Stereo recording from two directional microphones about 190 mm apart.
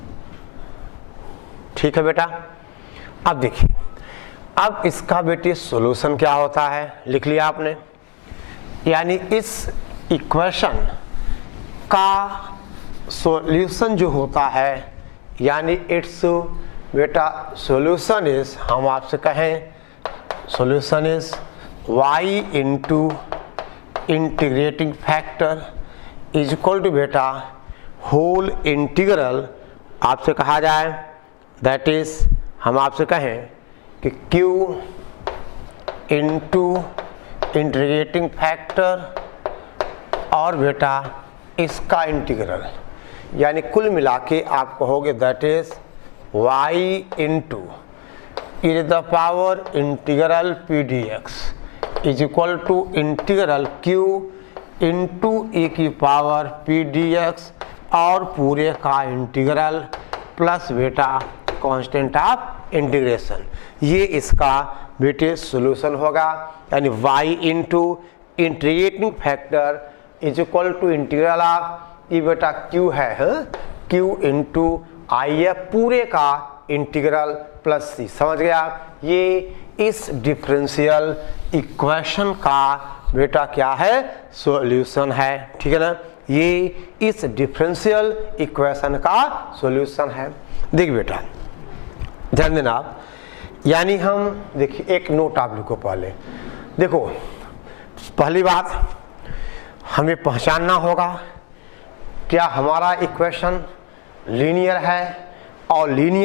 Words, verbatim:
ठीक है बेटा। अब देखिए, अब इसका बेटे सॉल्यूशन क्या होता है, लिख लिया आपने। यानी इस इक्वेशन का सॉल्यूशन जो होता है, यानी इट्स बेटा सॉल्यूशन इज, हम आपसे कहें solution is y into integrating factor is equal to बेटा होल इंटीग्रल, आपसे कहा जाए दैट इज, हम आपसे कहें कि q इंटू इंटीग्रेटिंग फैक्टर और बेटा इसका इंटीग्रल, यानी कुल मिला के आप कहोगे that is y into e the power integral P D x is equal to integral q into e की पावर पी डी एक्स और पूरे का इंटीग्रल प्लस बेटा कांस्टेंट ऑफ इंटीग्रेशन। ये इसका बेटे सॉल्यूशन होगा। यानी y into integrating factor is equal to integral of, ये बेटा q है, है? q इंटू आई एफ पूरे का इंटीग्रल प्लस c, समझ गया। ये इस डिफरेंशियल इक्वेशन का बेटा क्या है, सॉल्यूशन है। ठीक है ना, ये इस डिफरेंशियल इक्वेशन का सॉल्यूशन है। देखिए बेटा, ध्यान देना आप, यानी हम देखिए एक नोट आप लिखो पहले। देखो पहली बात हमें पहचानना होगा क्या हमारा इक्वेशन लीनियर है, और लीनियर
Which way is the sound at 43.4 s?
15° left (ahead or behind).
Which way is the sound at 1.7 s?
15° left (ahead or behind).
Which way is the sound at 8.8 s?
15° left (ahead or behind).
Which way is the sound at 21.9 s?
15° left (ahead or behind).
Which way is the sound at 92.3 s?
15° left (ahead or behind).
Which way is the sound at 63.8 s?
10° left (ahead or behind).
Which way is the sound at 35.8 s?
15° left (ahead or behind).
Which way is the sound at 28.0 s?
25° left (ahead or behind).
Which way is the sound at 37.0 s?
15° left (ahead or behind).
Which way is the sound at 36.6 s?
30° left (ahead or behind).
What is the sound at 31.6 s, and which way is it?
A man's voice, 15° left (ahead or behind).